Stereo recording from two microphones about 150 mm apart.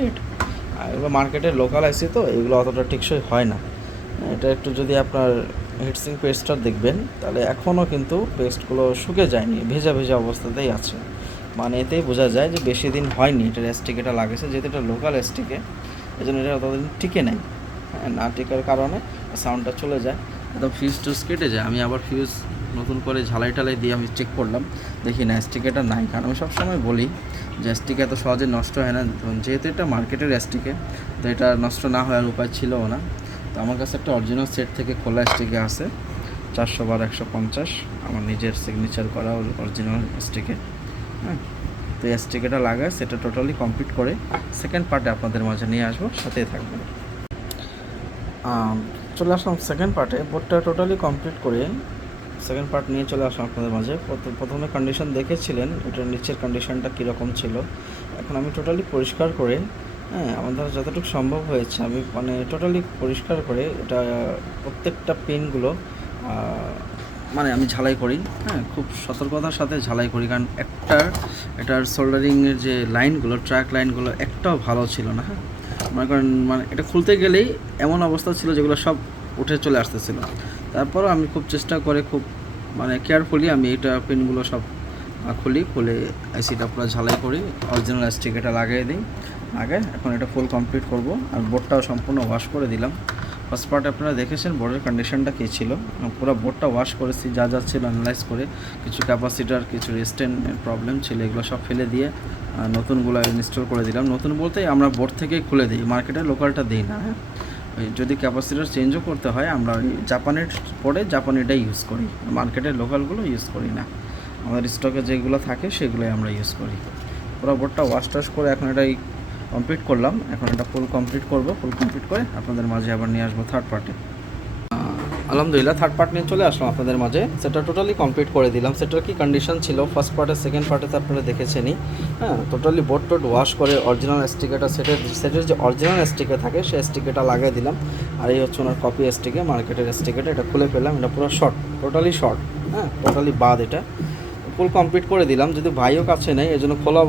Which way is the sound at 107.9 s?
10° right (ahead or behind).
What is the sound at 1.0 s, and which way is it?
Speech, 5° right (ahead or behind).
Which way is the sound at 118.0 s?
20° right (ahead or behind).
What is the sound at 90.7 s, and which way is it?
Speech, 20° right (ahead or behind).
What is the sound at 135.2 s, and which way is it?
Speech, 15° right (ahead or behind).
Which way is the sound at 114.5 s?
10° right (ahead or behind).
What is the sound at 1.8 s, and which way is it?
Speech, 20° right (ahead or behind).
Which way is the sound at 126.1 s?
10° right (ahead or behind).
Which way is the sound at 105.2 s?
10° right (ahead or behind).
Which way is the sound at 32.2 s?
30° right (ahead or behind).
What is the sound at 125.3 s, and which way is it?
Speech, 10° right (ahead or behind).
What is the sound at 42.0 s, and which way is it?
Speech, 15° right (ahead or behind).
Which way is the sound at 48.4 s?
15° right (ahead or behind).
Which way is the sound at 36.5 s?
10° right (ahead or behind).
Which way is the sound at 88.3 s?
15° right (ahead or behind).